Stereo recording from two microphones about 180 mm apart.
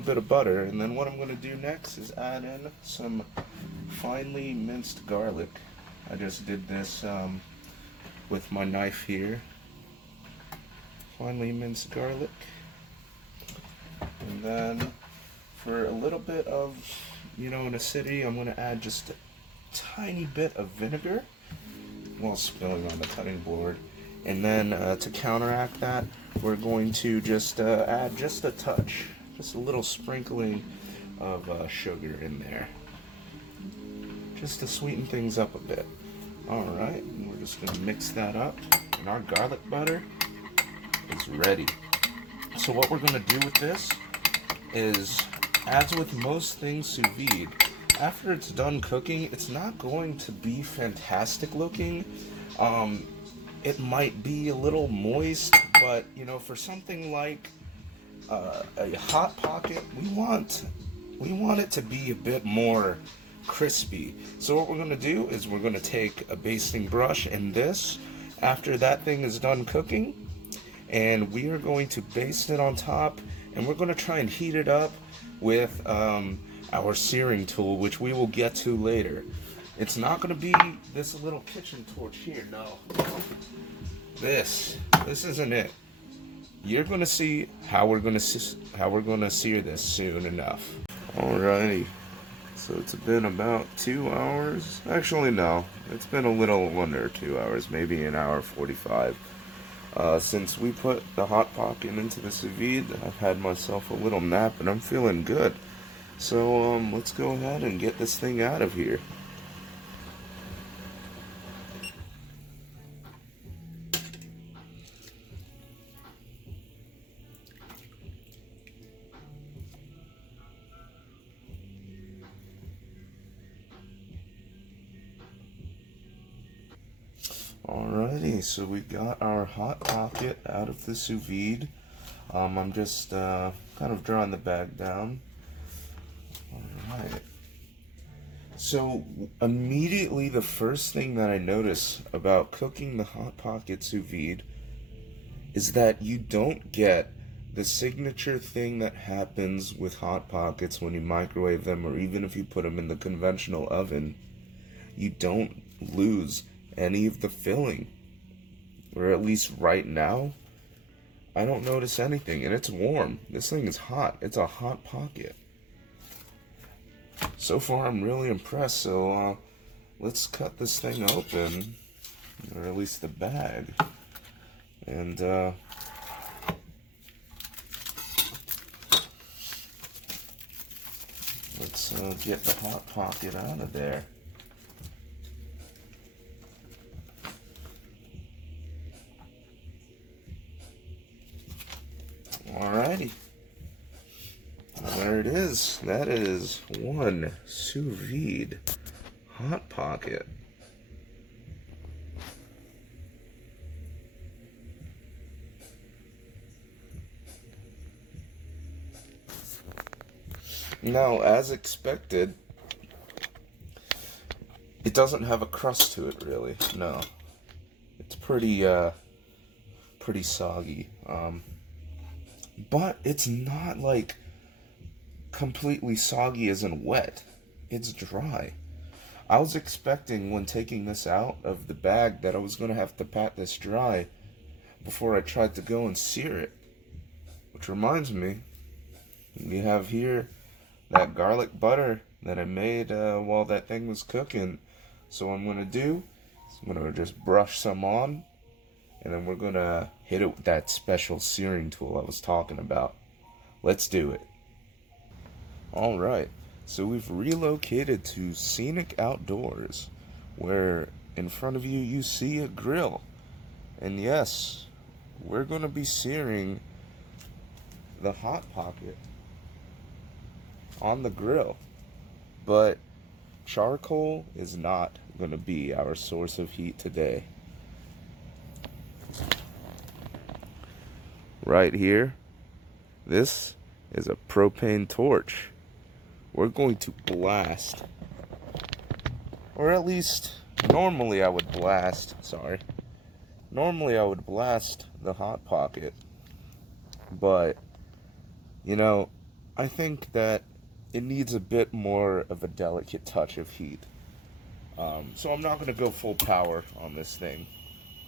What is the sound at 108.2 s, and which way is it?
Speech, 15° right (ahead or behind).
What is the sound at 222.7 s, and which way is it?
Speech, 45° right (ahead or behind).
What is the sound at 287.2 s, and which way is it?
Speech, 45° right (ahead or behind).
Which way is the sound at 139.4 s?
45° right (ahead or behind).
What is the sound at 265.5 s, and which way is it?
Speech, 25° right (ahead or behind).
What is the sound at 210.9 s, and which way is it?
Speech, 30° right (ahead or behind).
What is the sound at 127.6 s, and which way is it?
Speech, 40° right (ahead or behind).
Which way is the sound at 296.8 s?
25° right (ahead or behind).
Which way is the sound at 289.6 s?
25° right (ahead or behind).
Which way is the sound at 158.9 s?
50° right (ahead or behind).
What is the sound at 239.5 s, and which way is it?
Speech, 50° right (ahead or behind).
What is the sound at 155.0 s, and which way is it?
Speech, 45° right (ahead or behind).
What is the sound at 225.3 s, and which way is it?
Speech, 50° right (ahead or behind).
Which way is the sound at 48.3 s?
35° right (ahead or behind).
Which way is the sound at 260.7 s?
30° right (ahead or behind).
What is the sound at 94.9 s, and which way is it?
Speech, 15° right (ahead or behind).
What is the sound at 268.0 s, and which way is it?
Speech, 50° right (ahead or behind).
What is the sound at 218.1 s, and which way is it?
Speech, 30° right (ahead or behind).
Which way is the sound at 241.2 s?
40° right (ahead or behind).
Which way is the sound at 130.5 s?
45° right (ahead or behind).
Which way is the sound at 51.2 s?
45° right (ahead or behind).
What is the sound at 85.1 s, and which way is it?
Speech, 45° right (ahead or behind).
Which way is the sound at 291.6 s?
15° right (ahead or behind).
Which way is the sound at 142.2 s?
45° right (ahead or behind).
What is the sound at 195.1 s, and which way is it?
Speech, 25° right (ahead or behind).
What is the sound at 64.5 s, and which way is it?
Speech, 45° right (ahead or behind).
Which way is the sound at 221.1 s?
50° right (ahead or behind).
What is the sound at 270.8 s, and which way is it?
Speech, 45° right (ahead or behind).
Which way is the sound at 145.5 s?
50° right (ahead or behind).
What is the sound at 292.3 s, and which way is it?
Speech, 30° right (ahead or behind).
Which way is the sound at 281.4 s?
15° right (ahead or behind).